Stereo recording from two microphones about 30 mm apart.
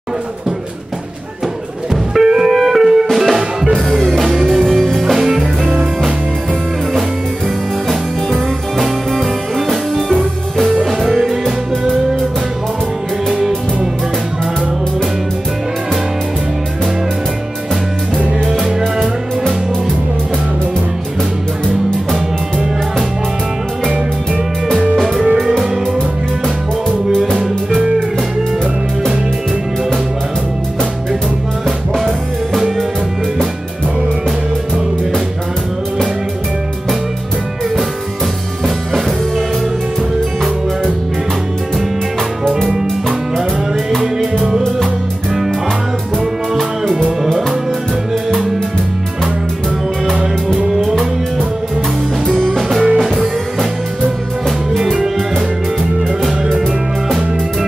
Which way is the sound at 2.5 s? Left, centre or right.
Centre.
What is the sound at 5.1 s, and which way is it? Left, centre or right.
Music, centre.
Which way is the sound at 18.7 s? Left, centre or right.
Centre.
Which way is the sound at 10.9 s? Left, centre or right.
Centre.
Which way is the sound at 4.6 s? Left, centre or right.
Centre.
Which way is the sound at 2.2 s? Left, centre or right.
Right.